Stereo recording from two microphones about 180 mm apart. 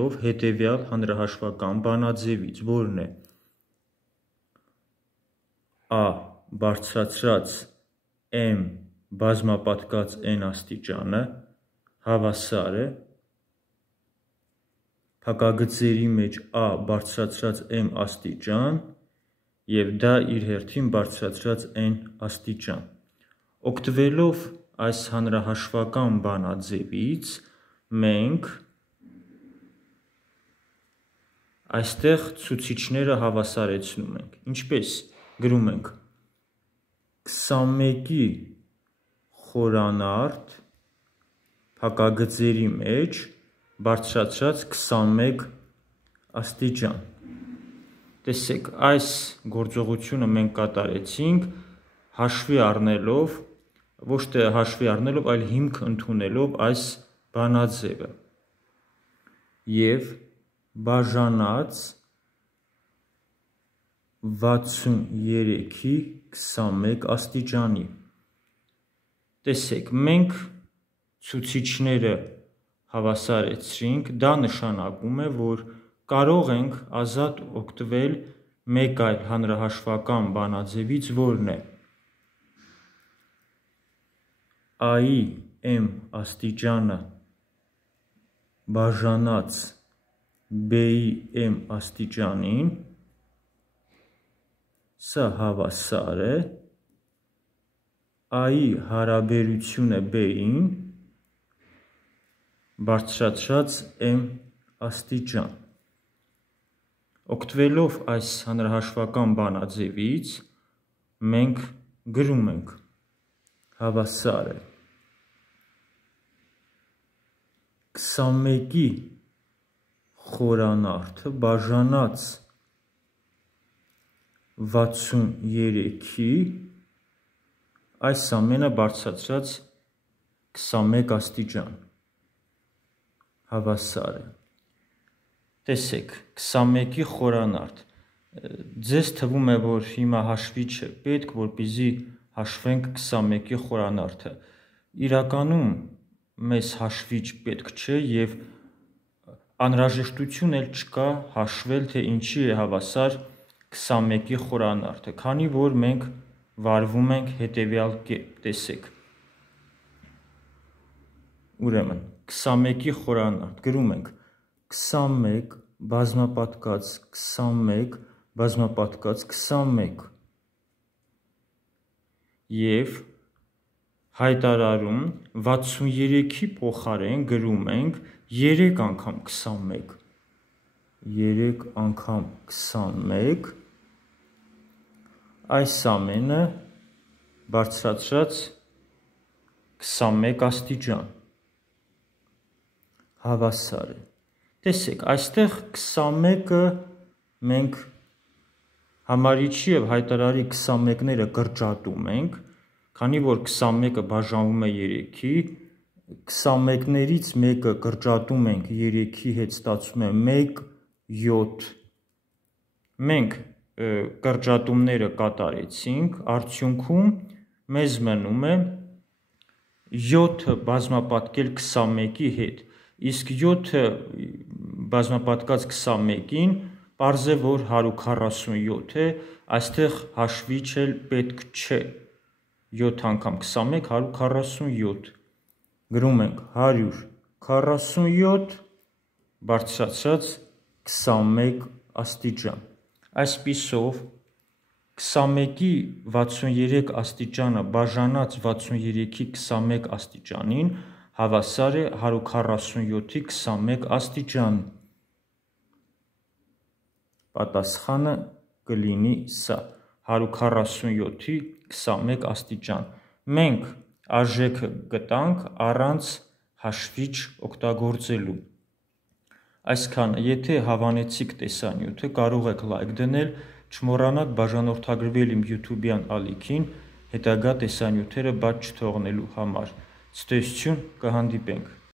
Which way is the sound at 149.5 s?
Centre (ahead or behind).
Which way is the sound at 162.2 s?
Centre (ahead or behind).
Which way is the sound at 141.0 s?
5° left (ahead or behind).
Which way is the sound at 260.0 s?
Centre (ahead or behind).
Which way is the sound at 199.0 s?
10° left (ahead or behind).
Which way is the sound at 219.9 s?
Centre (ahead or behind).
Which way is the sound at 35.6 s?
15° left (ahead or behind).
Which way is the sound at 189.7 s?
Centre (ahead or behind).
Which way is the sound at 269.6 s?
Centre (ahead or behind).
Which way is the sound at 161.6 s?
20° left (ahead or behind).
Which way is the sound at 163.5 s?
20° left (ahead or behind).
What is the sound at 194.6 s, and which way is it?
A man's voice, centre (ahead or behind).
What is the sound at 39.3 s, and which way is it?
Speech, 15° left (ahead or behind).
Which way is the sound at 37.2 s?
15° left (ahead or behind).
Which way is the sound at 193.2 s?
20° left (ahead or behind).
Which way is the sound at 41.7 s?
15° left (ahead or behind).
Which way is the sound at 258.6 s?
20° left (ahead or behind).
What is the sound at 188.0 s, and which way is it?
Speech, 5° left (ahead or behind).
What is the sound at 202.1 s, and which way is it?
A man's voice, 5° left (ahead or behind).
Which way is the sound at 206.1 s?
20° left (ahead or behind).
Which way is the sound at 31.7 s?
Centre (ahead or behind).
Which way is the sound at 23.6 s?
Centre (ahead or behind).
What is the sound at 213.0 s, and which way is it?
Speech, 5° left (ahead or behind).